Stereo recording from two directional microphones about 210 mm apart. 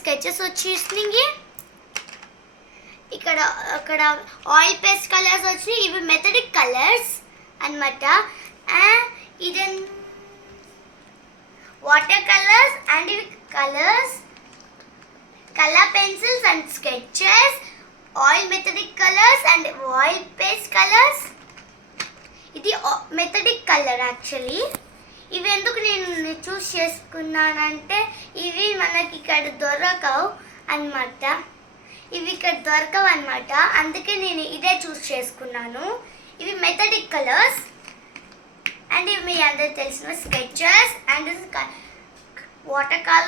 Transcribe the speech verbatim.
Sketches వచ్చేసినాయి. ఇక్కడ అక్కడ ఆయిల్ పేస్ట్ కలర్స్ వచ్చినాయి. ఇవి మెథడిక్ కలర్స్ అన్నమాట. ఇది వాటర్ కలర్స్ అండ్ ఇవి colours, colour pencils and sketches, oil మెథడిక్ colours and oil paste colours. ఇది మెథడిక్ కలర్ యాక్చువల్లీ. ఇవి ఎందుకు నేను చూస్ చేసుకున్నానంటే ఇవి మనకి ఇక్కడ దొరకవు అన్నమాట. ఇవి ఇక్కడ దొరకవు అన్నమాట, అందుకే నేను ఇదే చూస్ చేసుకున్నాను. ఇవి మెథడిక్ కలర్స్ అండ్ ఇవి మీ అందరికి తెలిసిన స్కెచెస్ అండ్ వాటర్ కలర్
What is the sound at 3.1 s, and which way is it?
A child's voice, 20° left (ahead or behind).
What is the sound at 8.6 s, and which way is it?
Babbling, 15° left (ahead or behind).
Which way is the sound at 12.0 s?
10° left (ahead or behind).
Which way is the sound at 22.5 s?
15° left (ahead or behind).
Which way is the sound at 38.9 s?
10° left (ahead or behind).